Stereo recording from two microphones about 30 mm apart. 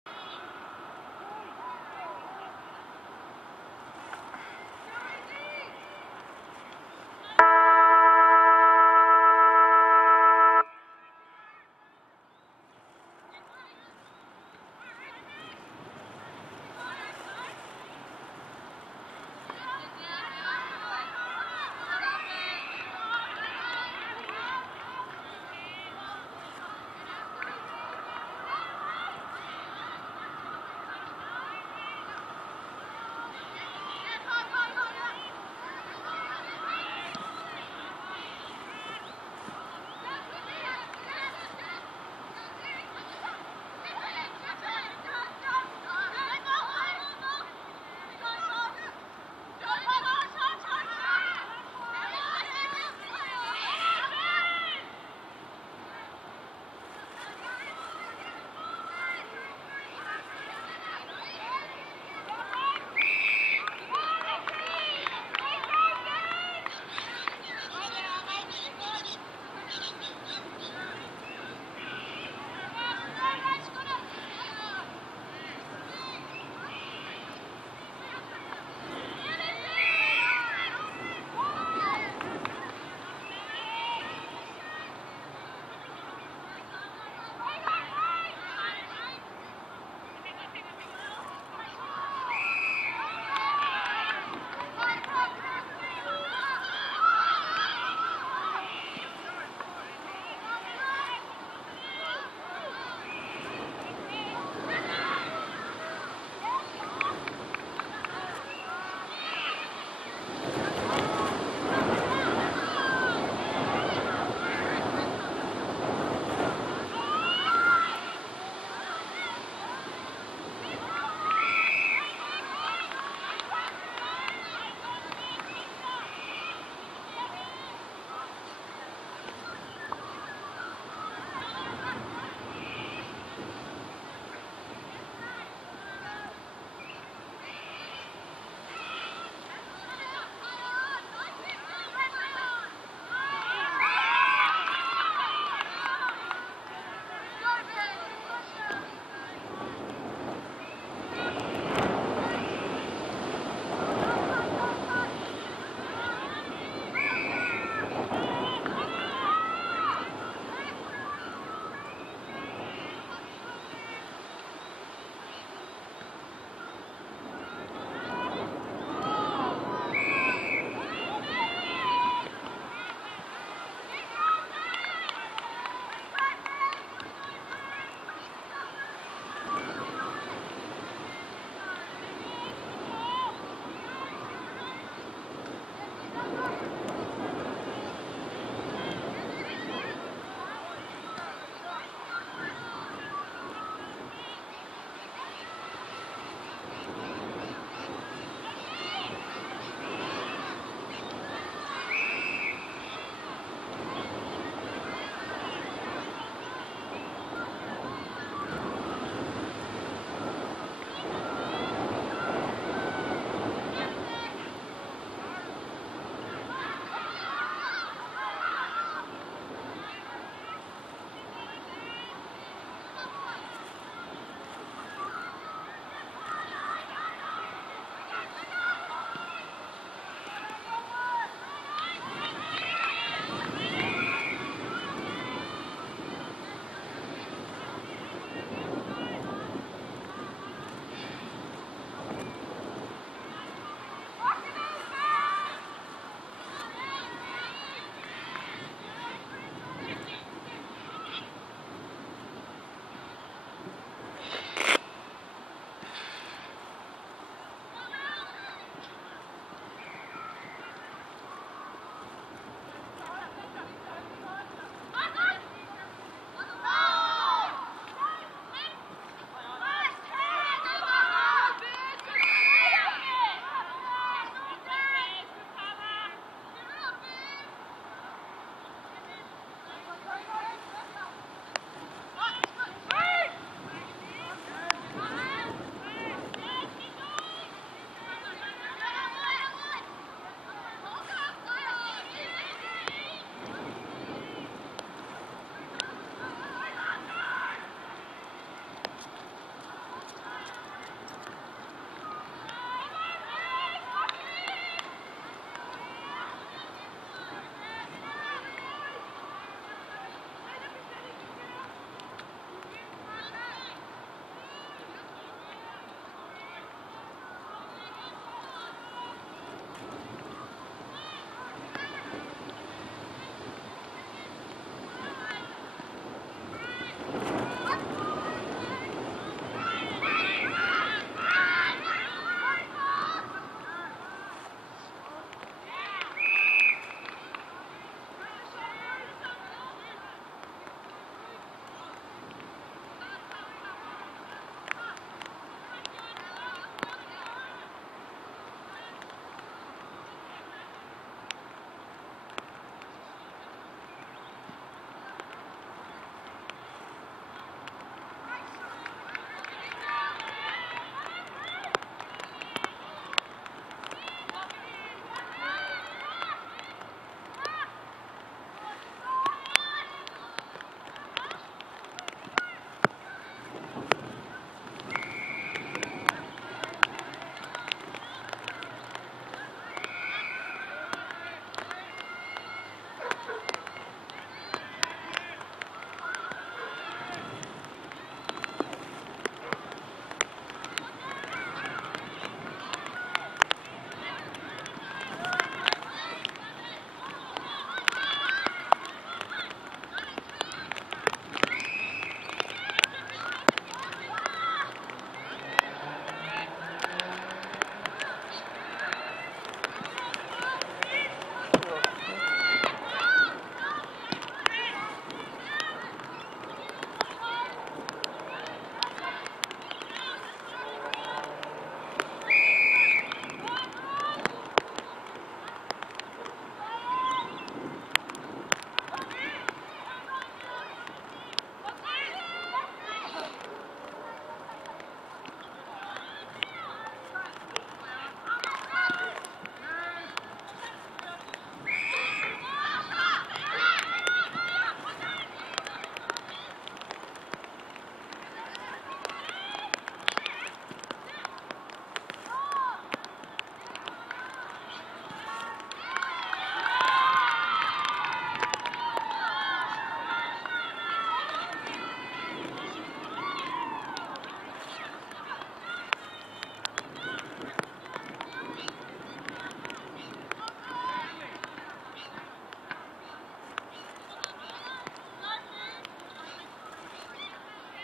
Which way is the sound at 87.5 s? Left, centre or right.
Right.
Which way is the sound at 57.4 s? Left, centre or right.
Right.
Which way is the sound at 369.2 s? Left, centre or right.
Right.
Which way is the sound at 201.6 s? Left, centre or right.
Right.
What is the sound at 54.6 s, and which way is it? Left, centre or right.
Cat, centre.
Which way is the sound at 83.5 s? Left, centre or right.
Right.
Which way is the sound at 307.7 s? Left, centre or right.
Right.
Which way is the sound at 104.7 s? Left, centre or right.
Right.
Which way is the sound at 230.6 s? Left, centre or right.
Right.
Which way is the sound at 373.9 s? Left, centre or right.
Right.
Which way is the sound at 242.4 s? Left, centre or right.
Right.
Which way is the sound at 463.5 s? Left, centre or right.
Centre.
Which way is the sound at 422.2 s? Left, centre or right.
Right.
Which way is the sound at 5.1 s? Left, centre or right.
Right.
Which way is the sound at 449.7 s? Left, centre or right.
Right.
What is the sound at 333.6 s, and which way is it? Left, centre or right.
Boat, right.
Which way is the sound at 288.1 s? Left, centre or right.
Right.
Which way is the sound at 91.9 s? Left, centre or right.
Right.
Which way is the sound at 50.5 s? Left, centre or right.
Right.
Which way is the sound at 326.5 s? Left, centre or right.
Right.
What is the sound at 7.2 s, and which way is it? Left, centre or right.
Music, right.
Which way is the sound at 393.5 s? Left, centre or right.
Centre.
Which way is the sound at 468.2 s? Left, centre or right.
Right.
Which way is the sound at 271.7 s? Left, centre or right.
Right.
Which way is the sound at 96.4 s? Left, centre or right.
Right.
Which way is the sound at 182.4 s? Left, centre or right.
Right.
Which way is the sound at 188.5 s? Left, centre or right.
Right.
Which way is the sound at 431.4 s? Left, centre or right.
Right.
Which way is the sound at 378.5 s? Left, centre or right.
Right.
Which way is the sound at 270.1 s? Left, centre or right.
Right.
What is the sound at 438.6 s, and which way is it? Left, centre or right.
Run, right.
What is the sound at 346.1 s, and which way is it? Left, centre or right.
Run, right.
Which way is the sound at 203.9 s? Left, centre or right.
Right.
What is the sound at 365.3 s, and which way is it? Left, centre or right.
Run, right.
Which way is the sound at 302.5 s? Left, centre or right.
Right.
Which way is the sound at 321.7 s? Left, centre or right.
Right.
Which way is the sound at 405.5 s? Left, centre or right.
Right.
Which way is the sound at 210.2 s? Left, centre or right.
Right.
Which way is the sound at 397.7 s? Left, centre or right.
Right.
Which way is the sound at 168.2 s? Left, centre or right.
Right.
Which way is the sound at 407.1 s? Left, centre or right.
Right.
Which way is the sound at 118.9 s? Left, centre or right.
Right.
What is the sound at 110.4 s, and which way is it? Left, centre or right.
Boat, right.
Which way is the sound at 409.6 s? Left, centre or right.
Right.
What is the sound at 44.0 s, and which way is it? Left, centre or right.
Chatter, right.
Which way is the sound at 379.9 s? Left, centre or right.
Right.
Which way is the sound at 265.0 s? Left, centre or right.
Right.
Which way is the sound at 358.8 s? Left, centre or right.
Right.